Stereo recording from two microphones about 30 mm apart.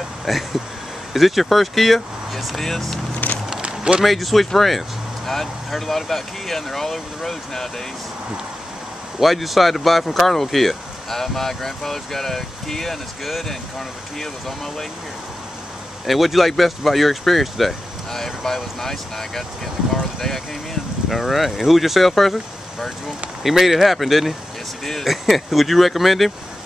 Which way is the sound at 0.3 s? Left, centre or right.
Centre.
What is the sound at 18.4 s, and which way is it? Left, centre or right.
Speech, centre.